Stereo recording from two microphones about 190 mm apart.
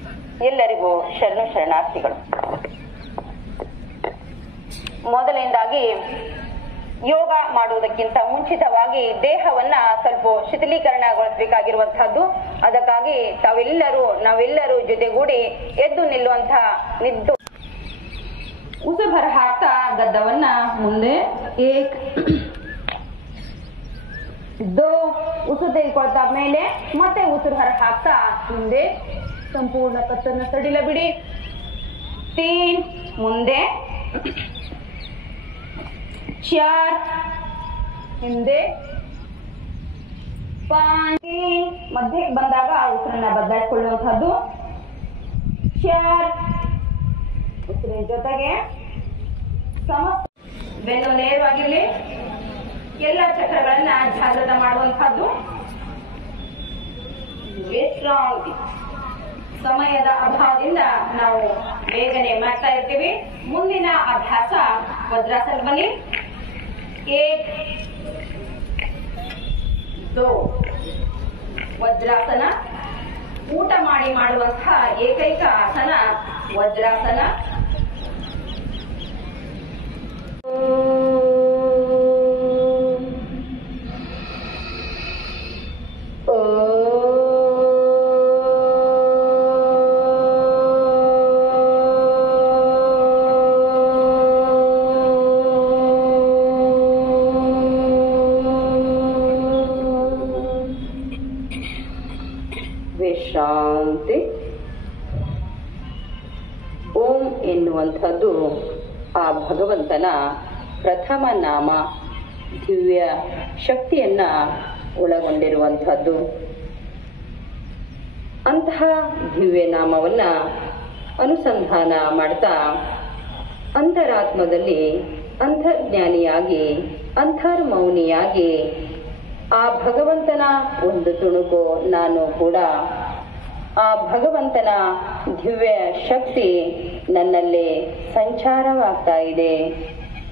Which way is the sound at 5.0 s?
20° right (ahead or behind).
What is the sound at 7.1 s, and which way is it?
A woman's voice, 35° right (ahead or behind).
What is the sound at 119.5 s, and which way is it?
A woman's voice, 60° right (ahead or behind).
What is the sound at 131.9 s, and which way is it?
A woman's voice, 40° right (ahead or behind).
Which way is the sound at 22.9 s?
65° right (ahead or behind).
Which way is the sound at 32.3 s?
50° right (ahead or behind).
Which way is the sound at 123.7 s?
55° right (ahead or behind).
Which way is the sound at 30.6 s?
60° right (ahead or behind).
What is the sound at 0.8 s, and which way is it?
Speech, 30° right (ahead or behind).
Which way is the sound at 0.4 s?
40° right (ahead or behind).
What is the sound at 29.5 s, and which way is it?
A woman's voice, 55° right (ahead or behind).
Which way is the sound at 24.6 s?
45° right (ahead or behind).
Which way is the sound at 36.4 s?
50° right (ahead or behind).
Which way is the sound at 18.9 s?
50° right (ahead or behind).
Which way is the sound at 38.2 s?
65° right (ahead or behind).